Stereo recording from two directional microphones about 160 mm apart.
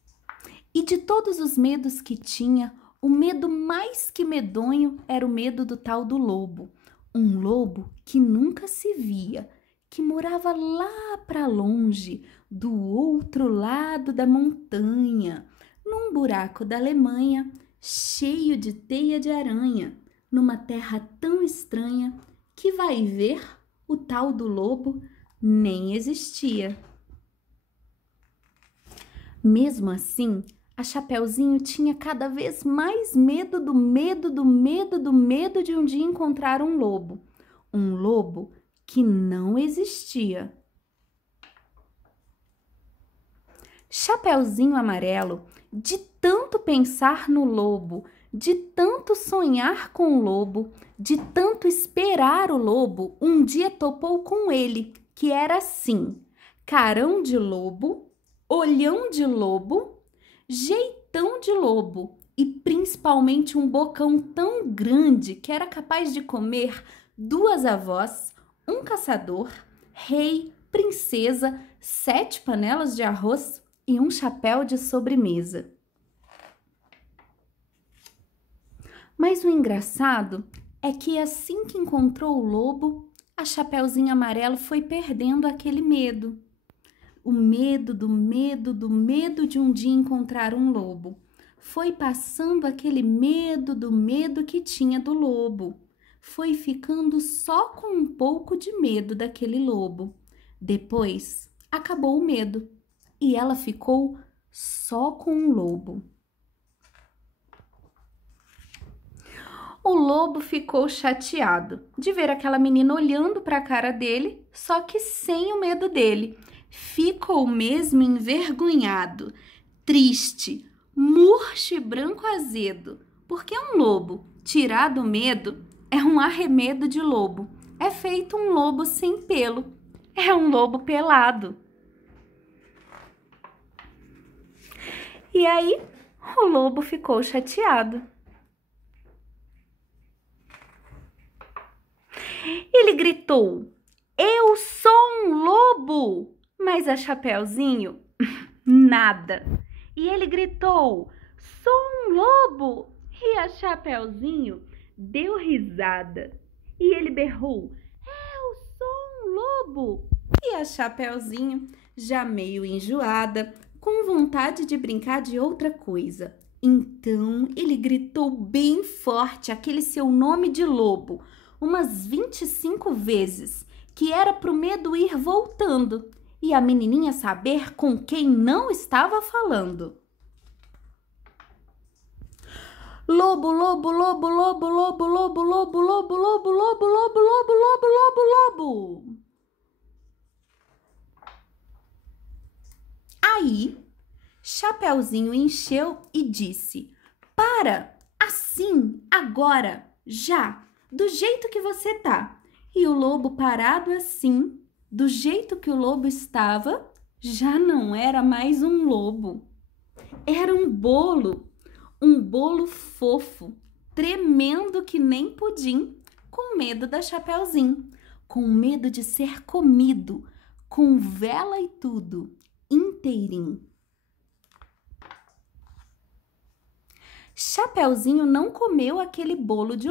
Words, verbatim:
E de todos os medos que tinha, o medo mais que medonho era o medo do tal do lobo. Um lobo que nunca se via, que morava lá para longe, do outro lado da montanha, num buraco da Alemanha, cheio de teia de aranha, numa terra tão estranha que vai ver, o tal do lobo nem existia. Mesmo assim, a Chapeuzinho tinha cada vez mais medo do medo do medo do medo de um dia encontrar um lobo. Um lobo que não existia. Chapeuzinho Amarelo, de tanto pensar no lobo, de tanto sonhar com o lobo, de tanto esperar o lobo, um dia topou com ele, que era assim: carão de lobo, olhão de lobo, jeitão de lobo e principalmente um bocão tão grande que era capaz de comer duas avós, um caçador, rei, princesa, sete panelas de arroz e um chapéu de sobremesa. Mas o engraçado é que assim que encontrou o lobo, a Chapeuzinho Amarelo foi perdendo aquele medo. O medo do medo do medo de um dia encontrar um lobo. Foi passando aquele medo do medo que tinha do lobo. Foi ficando só com um pouco de medo daquele lobo. Depois, acabou o medo e ela ficou só com um lobo. O lobo ficou chateado de ver aquela menina olhando para a cara dele, só que sem o medo dele. Ficou mesmo envergonhado, triste, murcho e branco azedo, porque um lobo tirado o medo é um arremedo de lobo. É feito um lobo sem pelo, é um lobo pelado. E aí, o lobo ficou chateado. Ele gritou: "Eu sou um lobo!" Mas a Chapeuzinho, nada. E ele gritou: "Sou um lobo!" E a Chapeuzinho deu risada. E ele berrou: "Eu sou um lobo!" E a Chapeuzinho, já meio enjoada, com vontade de brincar de outra coisa. Então ele gritou bem forte aquele seu nome de lobo, umas vinte e cinco vezes, que era pro medo ir voltando e a menininha saber com quem não estava falando. Lobo, lobo, lobo, lobo, lobo, lobo, lobo, lobo, lobo, lobo, lobo, lobo, lobo, lobo, lobo. Aí, Chapeuzinho encheu e disse: "Para, assim, agora, já, do jeito que você tá." E o lobo parado assim, do jeito que o lobo estava, já não era mais um lobo. Era um bolo, um bolo fofo, tremendo que nem pudim, com medo da Chapeuzinho, com medo de ser comido, com vela e tudo, inteirinho. Chapeuzinho não comeu aquele bolo de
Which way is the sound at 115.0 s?
Centre (ahead or behind).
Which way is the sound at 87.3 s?
45° left (ahead or behind).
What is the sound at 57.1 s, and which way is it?
Speech, 30° left (ahead or behind).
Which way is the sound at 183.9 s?
5° left (ahead or behind).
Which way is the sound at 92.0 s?
40° left (ahead or behind).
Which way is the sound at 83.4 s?
45° left (ahead or behind).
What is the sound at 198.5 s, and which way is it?
A woman's voice, 35° left (ahead or behind).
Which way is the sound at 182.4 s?
10° left (ahead or behind).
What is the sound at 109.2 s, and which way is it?
Speech, 10° left (ahead or behind).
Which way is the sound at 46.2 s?
10° left (ahead or behind).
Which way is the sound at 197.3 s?
15° left (ahead or behind).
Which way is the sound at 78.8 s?
10° left (ahead or behind).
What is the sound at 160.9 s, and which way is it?
A woman's voice, 15° left (ahead or behind).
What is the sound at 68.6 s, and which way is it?
Speech, 35° left (ahead or behind).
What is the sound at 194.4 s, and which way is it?
Speech, 15° left (ahead or behind).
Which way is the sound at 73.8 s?
15° left (ahead or behind).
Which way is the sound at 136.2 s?
15° left (ahead or behind).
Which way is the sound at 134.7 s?
10° left (ahead or behind).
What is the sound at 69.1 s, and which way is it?
A woman's voice, 25° left (ahead or behind).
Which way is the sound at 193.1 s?
15° left (ahead or behind).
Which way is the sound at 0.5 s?
5° left (ahead or behind).